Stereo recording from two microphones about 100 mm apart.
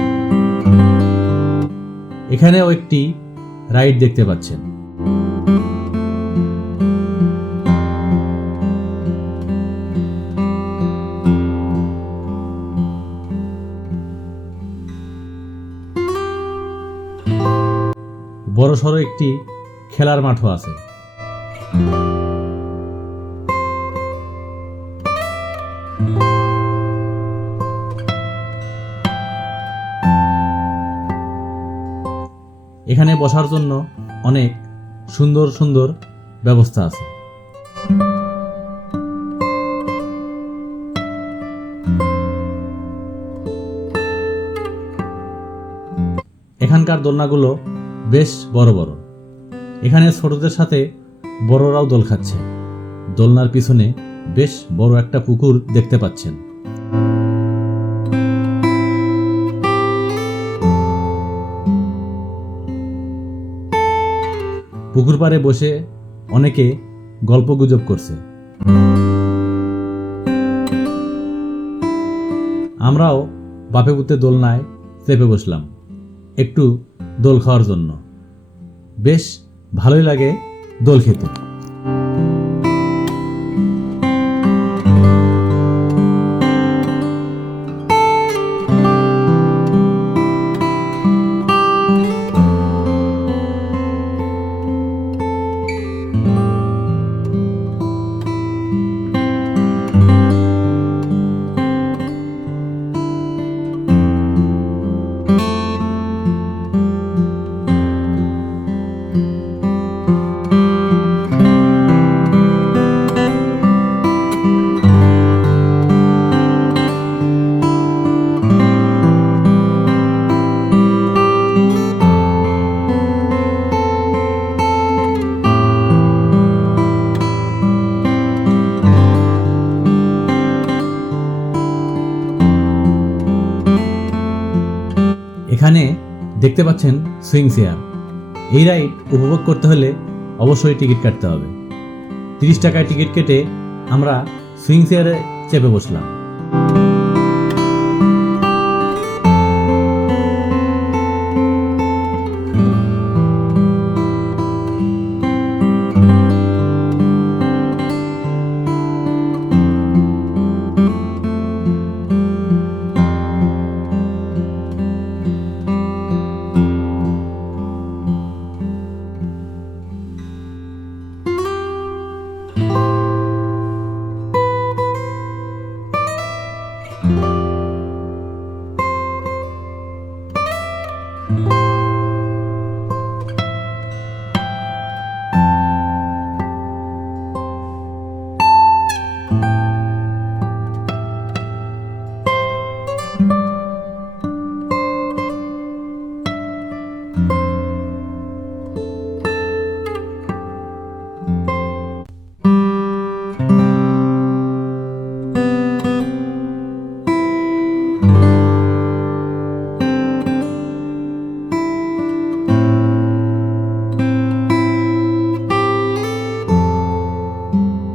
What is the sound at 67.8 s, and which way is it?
Speech, 5° right (ahead or behind).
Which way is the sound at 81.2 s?
5° right (ahead or behind).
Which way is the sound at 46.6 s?
30° left (ahead or behind).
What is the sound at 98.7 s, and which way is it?
Music, centre (ahead or behind).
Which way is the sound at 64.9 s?
30° left (ahead or behind).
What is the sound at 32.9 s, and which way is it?
Music, 30° left (ahead or behind).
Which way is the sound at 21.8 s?
Centre (ahead or behind).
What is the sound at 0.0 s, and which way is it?
Music, 5° right (ahead or behind).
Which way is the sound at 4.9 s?
Centre (ahead or behind).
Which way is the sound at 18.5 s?
30° left (ahead or behind).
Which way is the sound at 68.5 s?
Centre (ahead or behind).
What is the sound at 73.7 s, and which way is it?
Speech, 30° left (ahead or behind).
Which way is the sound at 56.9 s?
Centre (ahead or behind).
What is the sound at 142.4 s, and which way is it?
Speech, 30° left (ahead or behind).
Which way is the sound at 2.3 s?
30° left (ahead or behind).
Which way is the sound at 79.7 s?
30° left (ahead or behind).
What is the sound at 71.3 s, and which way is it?
Music, 5° right (ahead or behind).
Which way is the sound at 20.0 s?
30° left (ahead or behind).